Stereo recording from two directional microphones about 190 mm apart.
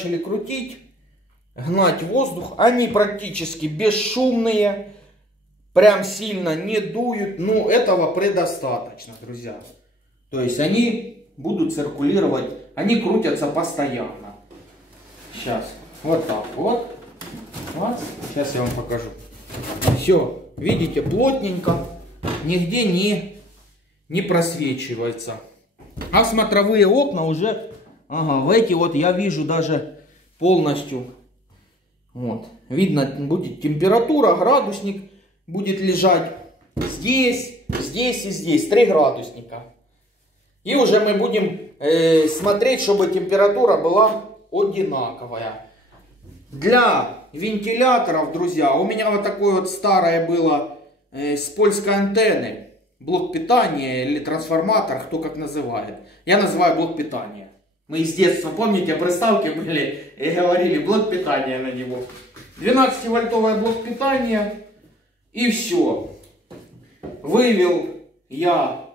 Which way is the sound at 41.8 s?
30° left (ahead or behind).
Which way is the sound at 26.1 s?
50° left (ahead or behind).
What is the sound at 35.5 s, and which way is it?
A man's voice, 50° left (ahead or behind).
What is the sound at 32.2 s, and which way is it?
Speech, 25° left (ahead or behind).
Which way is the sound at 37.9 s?
25° left (ahead or behind).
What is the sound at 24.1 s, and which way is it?
Speech, 65° left (ahead or behind).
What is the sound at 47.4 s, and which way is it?
Speech, 40° left (ahead or behind).